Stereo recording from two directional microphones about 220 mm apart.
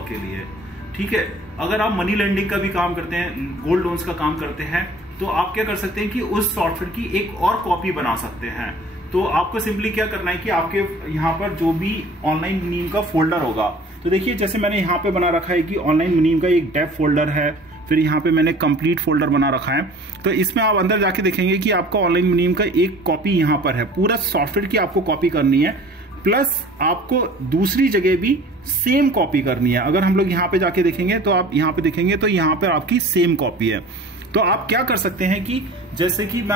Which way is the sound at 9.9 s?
Centre (ahead or behind).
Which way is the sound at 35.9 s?
20° right (ahead or behind).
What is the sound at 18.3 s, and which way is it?
A woman's voice, 50° right (ahead or behind).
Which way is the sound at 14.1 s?
25° right (ahead or behind).